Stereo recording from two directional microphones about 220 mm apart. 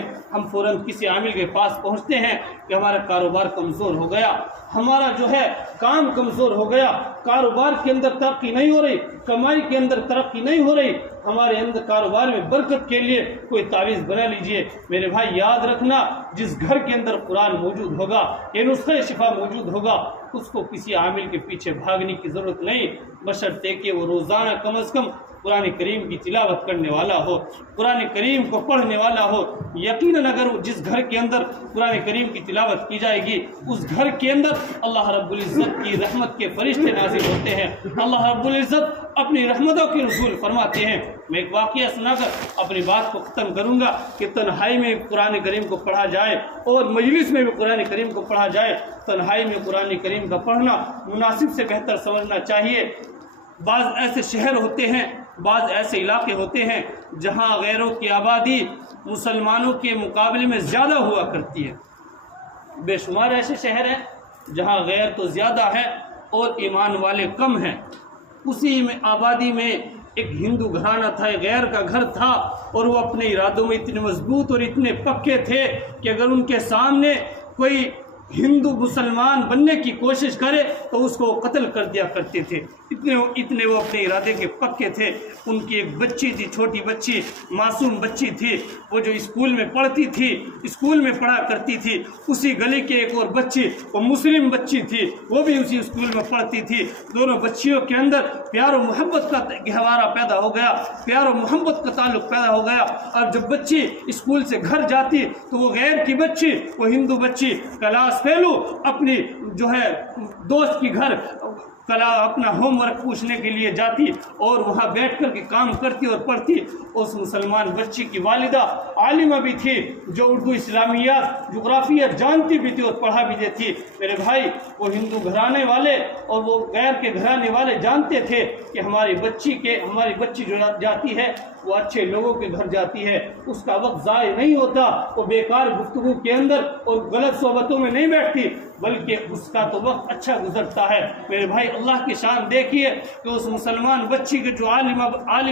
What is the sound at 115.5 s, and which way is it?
A man's voice, 40° left (ahead or behind).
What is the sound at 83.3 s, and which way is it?
A man's voice, 40° left (ahead or behind).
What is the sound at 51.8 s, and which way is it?
A man's voice, 35° left (ahead or behind).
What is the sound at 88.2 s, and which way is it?
A man's voice, 40° left (ahead or behind).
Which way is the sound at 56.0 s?
35° left (ahead or behind).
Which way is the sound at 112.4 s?
40° left (ahead or behind).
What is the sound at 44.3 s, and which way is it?
A man's voice, 40° left (ahead or behind).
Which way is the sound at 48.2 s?
35° left (ahead or behind).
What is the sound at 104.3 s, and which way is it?
A man's voice, 40° left (ahead or behind).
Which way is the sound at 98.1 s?
45° left (ahead or behind).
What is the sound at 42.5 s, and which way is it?
Speech, 30° left (ahead or behind).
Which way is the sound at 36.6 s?
30° left (ahead or behind).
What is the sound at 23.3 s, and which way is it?
A man's voice, 30° left (ahead or behind).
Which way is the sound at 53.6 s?
35° left (ahead or behind).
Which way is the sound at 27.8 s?
30° left (ahead or behind).